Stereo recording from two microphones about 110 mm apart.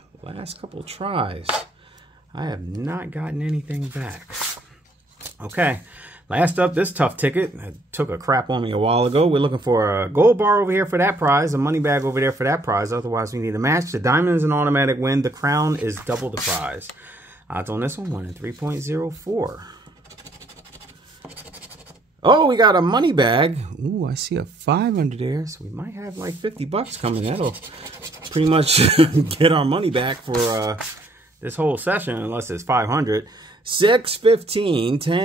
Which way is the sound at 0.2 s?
65° right (ahead or behind).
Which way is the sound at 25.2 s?
35° right (ahead or behind).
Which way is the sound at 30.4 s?
30° right (ahead or behind).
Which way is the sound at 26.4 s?
50° right (ahead or behind).